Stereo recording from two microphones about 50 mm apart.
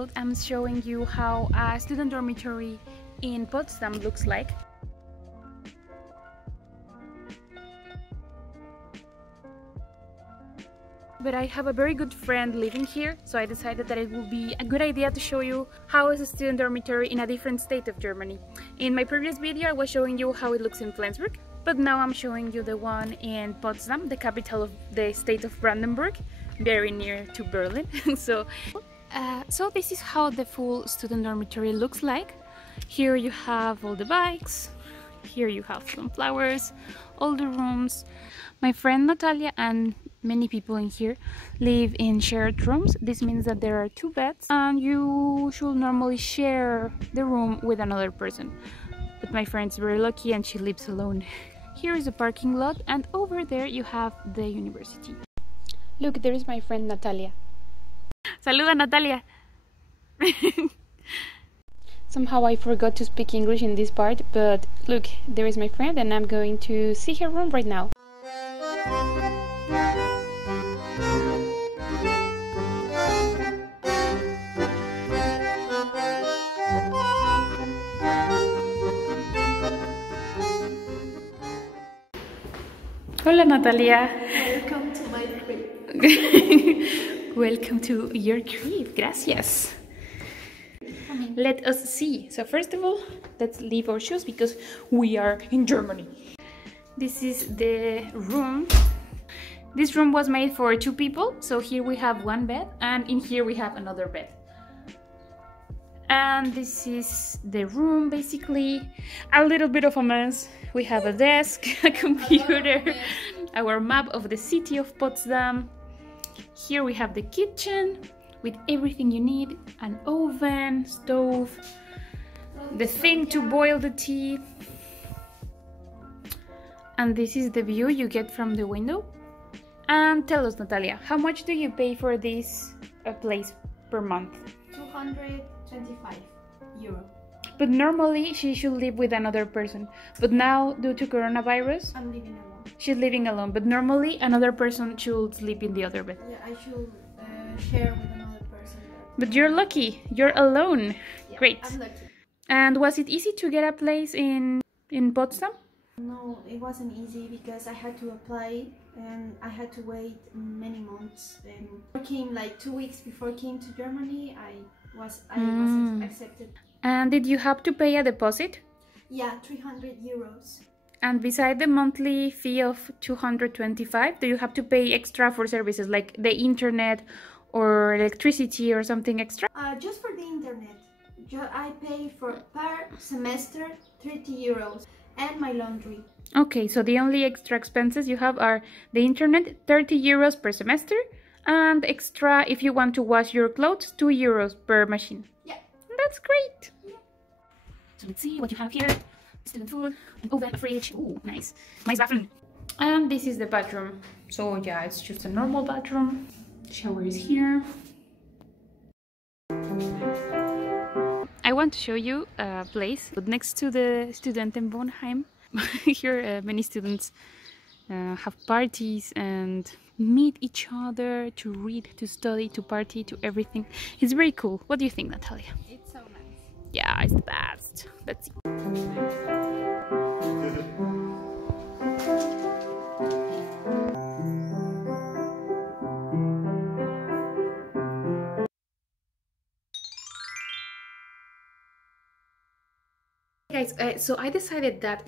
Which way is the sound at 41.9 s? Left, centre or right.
Centre.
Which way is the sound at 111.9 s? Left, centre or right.
Centre.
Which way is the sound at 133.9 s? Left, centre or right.
Centre.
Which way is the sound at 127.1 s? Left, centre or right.
Centre.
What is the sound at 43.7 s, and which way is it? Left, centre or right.
Speech, left.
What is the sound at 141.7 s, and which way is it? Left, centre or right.
A woman's voice, right.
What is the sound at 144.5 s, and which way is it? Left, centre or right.
Speech, left.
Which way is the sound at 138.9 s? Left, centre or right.
Centre.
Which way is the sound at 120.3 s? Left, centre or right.
Centre.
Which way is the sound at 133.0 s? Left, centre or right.
Right.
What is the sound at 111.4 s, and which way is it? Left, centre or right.
A woman's voice, centre.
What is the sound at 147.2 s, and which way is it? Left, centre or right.
Music, centre.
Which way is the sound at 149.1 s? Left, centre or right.
Centre.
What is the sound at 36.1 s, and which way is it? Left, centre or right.
A woman's voice, centre.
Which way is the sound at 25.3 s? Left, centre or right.
Centre.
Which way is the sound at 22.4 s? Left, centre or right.
Centre.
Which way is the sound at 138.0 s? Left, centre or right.
Right.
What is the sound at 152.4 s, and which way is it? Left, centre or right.
A woman's voice, right.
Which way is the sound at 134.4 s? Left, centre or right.
Centre.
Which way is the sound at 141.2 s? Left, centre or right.
Centre.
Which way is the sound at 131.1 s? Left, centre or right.
Centre.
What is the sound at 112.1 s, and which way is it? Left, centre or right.
A woman's voice, centre.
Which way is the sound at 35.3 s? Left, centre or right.
Left.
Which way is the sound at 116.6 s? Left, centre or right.
Centre.